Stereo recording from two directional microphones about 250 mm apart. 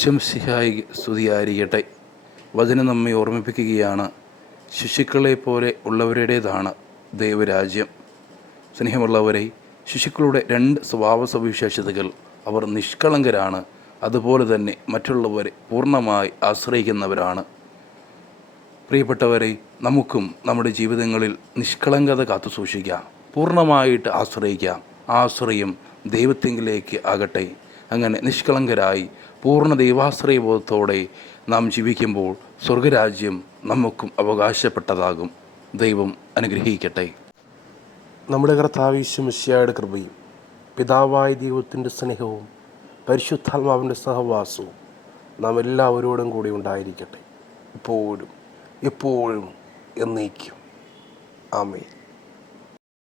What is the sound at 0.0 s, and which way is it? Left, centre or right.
A man's voice, centre.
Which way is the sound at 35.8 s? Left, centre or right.
Centre.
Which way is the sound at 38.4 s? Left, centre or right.
Centre.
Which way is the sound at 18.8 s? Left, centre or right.
Centre.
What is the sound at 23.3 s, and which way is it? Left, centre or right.
Speech, centre.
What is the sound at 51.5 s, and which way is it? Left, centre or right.
Speech, centre.